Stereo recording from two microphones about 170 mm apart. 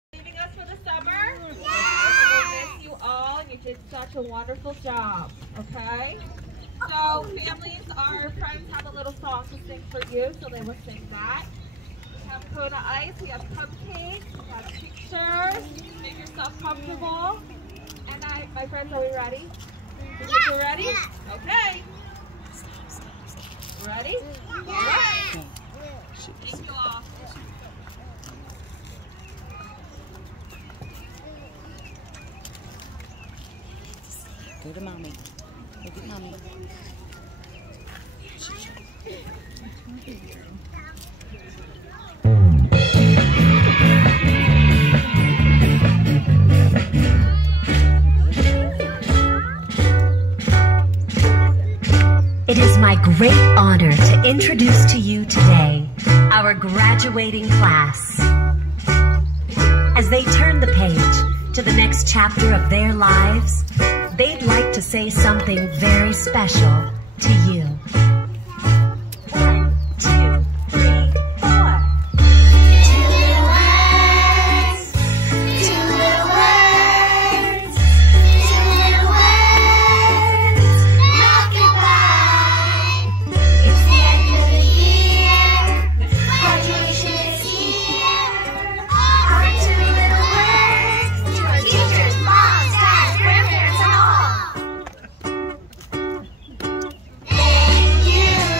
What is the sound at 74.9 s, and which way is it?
Music, 25° right (ahead or behind).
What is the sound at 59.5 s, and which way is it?
Speech, 20° right (ahead or behind).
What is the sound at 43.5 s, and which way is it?
Music, 40° right (ahead or behind).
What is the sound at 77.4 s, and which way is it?
Music, 25° right (ahead or behind).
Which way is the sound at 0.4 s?
40° right (ahead or behind).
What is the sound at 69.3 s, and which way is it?
Music, 25° right (ahead or behind).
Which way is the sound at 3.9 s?
25° right (ahead or behind).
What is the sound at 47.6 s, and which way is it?
Music, 45° right (ahead or behind).